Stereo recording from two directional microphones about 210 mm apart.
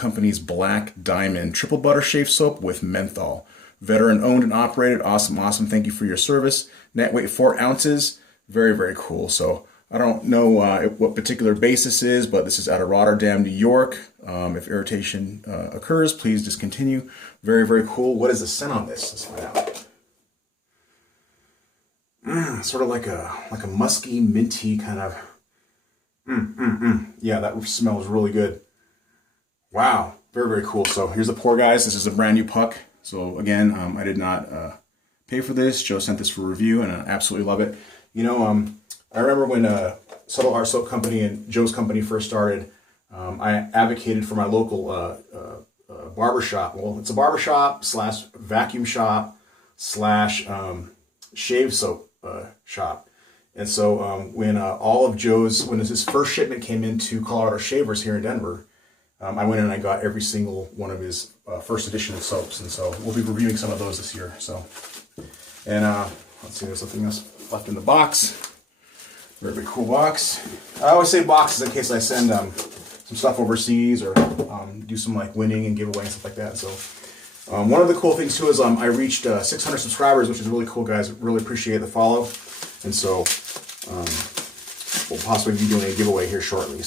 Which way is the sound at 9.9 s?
50° left (ahead or behind).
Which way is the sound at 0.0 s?
50° left (ahead or behind).